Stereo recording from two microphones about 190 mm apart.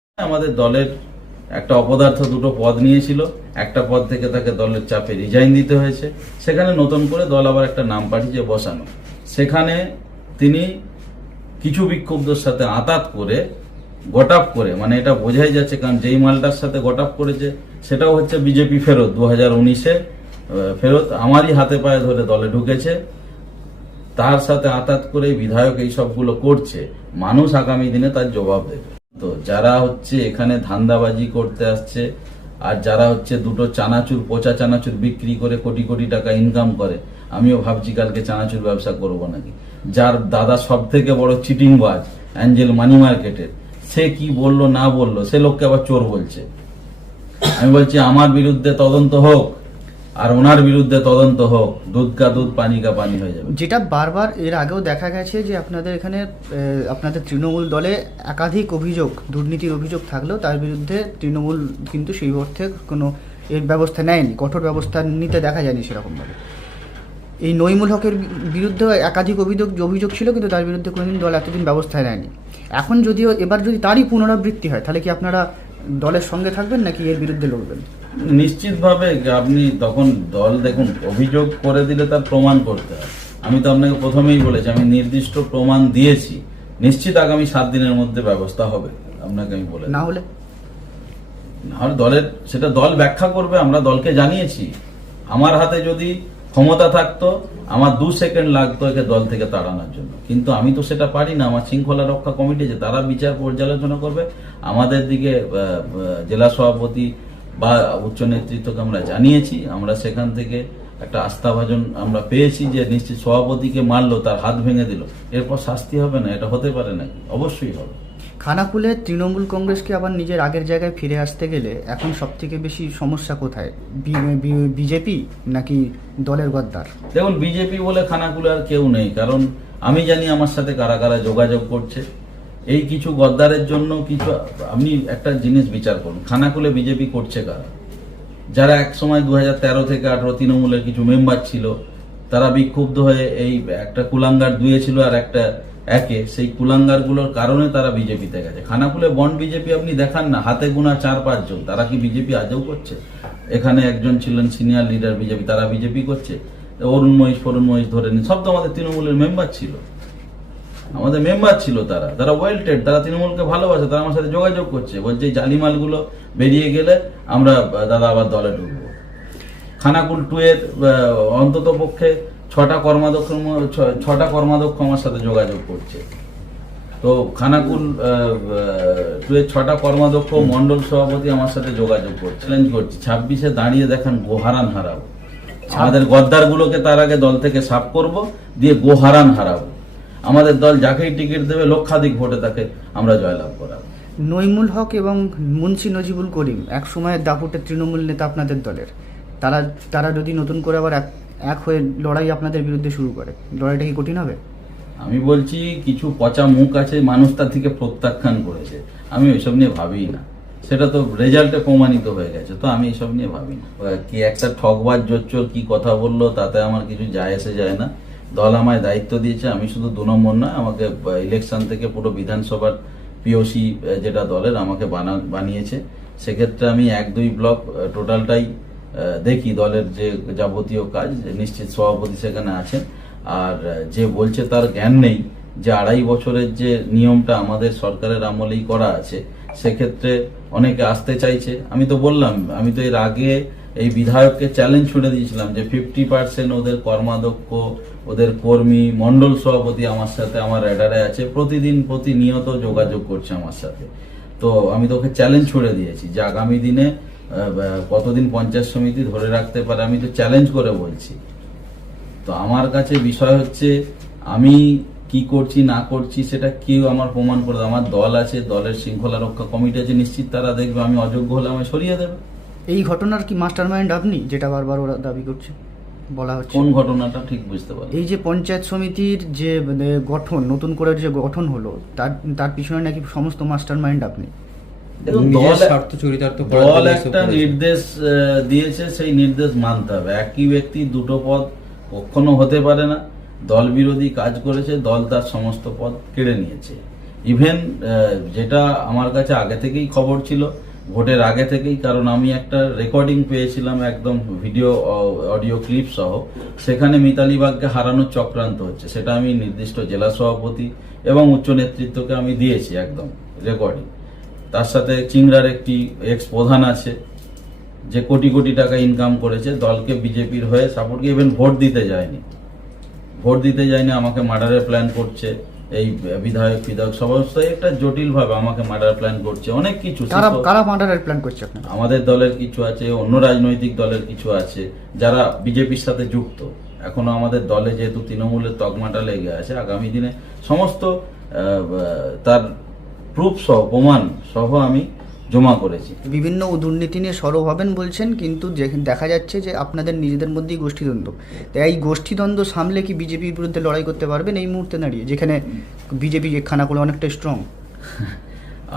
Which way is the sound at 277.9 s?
10° right (ahead or behind).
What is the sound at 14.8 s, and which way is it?
Speech, 5° left (ahead or behind).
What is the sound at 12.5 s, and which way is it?
Speech, 10° left (ahead or behind).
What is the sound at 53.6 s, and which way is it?
Speech, 5° right (ahead or behind).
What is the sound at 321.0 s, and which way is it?
A man's voice, 5° left (ahead or behind).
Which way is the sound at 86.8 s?
10° left (ahead or behind).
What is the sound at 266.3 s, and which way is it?
Speech, 10° left (ahead or behind).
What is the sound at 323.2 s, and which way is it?
A man's voice, 5° left (ahead or behind).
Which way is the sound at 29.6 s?
5° left (ahead or behind).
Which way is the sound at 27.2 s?
5° left (ahead or behind).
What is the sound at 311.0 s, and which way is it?
Speech, 5° left (ahead or behind).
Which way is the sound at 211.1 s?
5° left (ahead or behind).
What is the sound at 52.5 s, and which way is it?
Speech, 5° left (ahead or behind).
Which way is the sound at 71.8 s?
10° right (ahead or behind).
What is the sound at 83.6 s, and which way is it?
A man's voice, 5° left (ahead or behind).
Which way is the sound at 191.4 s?
5° left (ahead or behind).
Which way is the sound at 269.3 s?
5° left (ahead or behind).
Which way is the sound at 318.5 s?
5° left (ahead or behind).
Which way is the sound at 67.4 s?
5° right (ahead or behind).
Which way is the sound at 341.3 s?
5° left (ahead or behind).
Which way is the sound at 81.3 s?
5° left (ahead or behind).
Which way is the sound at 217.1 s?
5° left (ahead or behind).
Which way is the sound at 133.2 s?
5° left (ahead or behind).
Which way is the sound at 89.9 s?
5° right (ahead or behind).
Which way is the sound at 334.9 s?
5° left (ahead or behind).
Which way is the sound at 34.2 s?
5° left (ahead or behind).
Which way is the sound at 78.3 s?
5° left (ahead or behind).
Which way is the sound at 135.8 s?
5° left (ahead or behind).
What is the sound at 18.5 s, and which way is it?
A man's voice, 5° left (ahead or behind).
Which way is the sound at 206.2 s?
5° left (ahead or behind).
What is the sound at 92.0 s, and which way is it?
A man's voice, 5° left (ahead or behind).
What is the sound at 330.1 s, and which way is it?
A man's voice, 10° right (ahead or behind).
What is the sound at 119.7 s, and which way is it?
Speech, 5° right (ahead or behind).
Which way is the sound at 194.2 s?
10° right (ahead or behind).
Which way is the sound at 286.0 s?
70° left (ahead or behind).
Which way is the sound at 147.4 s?
5° left (ahead or behind).